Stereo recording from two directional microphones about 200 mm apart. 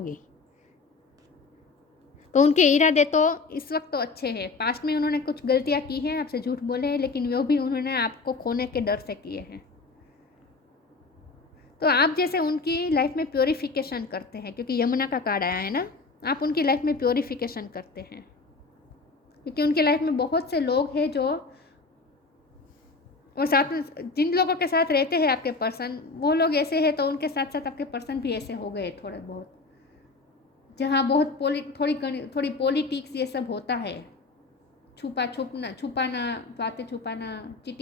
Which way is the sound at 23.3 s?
50° left (ahead or behind).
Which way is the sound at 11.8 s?
50° left (ahead or behind).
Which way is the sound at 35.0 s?
55° left (ahead or behind).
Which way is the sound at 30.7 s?
55° left (ahead or behind).